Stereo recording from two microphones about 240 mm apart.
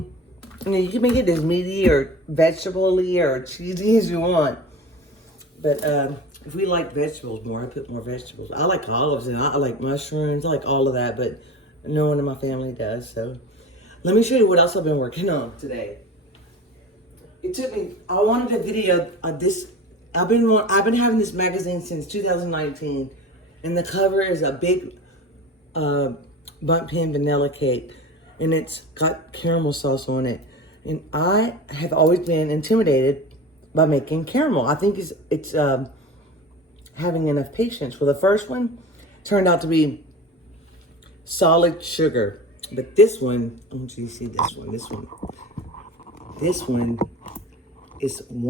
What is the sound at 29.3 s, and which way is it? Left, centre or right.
Speech, left.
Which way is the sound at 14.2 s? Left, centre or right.
Left.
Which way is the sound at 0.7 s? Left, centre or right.
Left.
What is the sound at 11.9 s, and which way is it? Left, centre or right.
Speech, left.